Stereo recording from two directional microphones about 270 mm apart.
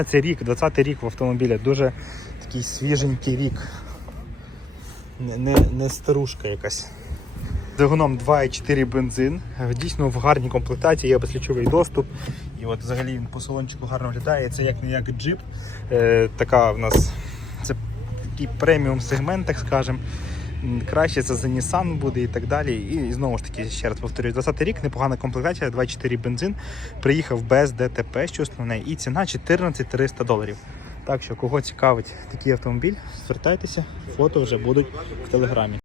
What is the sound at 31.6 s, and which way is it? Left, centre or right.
Speech, centre.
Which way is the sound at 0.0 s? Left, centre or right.
Centre.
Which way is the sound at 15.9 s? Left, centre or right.
Centre.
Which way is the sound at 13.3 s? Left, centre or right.
Centre.